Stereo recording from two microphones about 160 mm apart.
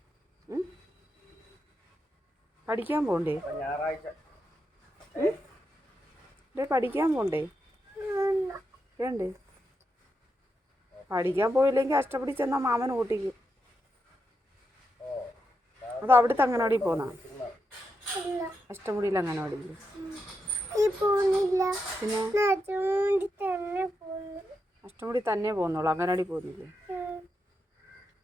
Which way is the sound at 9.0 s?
15° right (ahead or behind).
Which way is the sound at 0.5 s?
20° right (ahead or behind).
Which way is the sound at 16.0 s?
15° right (ahead or behind).